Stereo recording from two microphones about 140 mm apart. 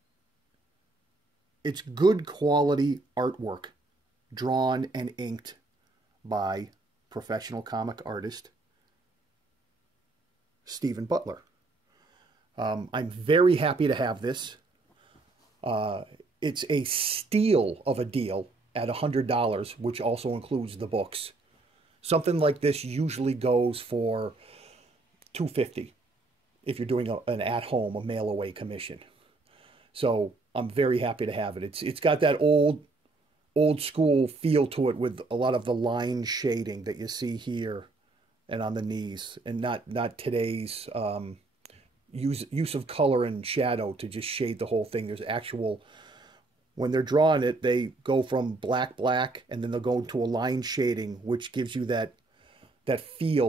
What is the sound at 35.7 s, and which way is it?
Speech, 35° right (ahead or behind).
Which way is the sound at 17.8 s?
45° right (ahead or behind).